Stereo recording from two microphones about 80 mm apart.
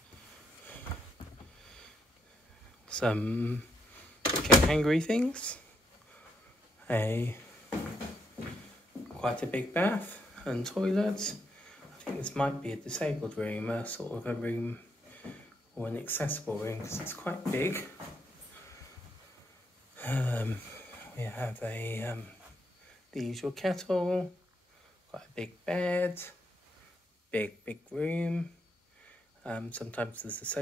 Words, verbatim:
some coat hanger things, a quite a big bath and toilet. I think this might be a disabled room, a sort of a room or an accessible room because it's quite big. Um, we have a um, the usual kettle, quite a big bed, big big room. Um, sometimes there's a sofa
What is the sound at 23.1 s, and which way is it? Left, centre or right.
Speech, centre.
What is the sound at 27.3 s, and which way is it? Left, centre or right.
Speech, centre.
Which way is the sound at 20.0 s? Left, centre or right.
Left.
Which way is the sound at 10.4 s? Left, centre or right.
Centre.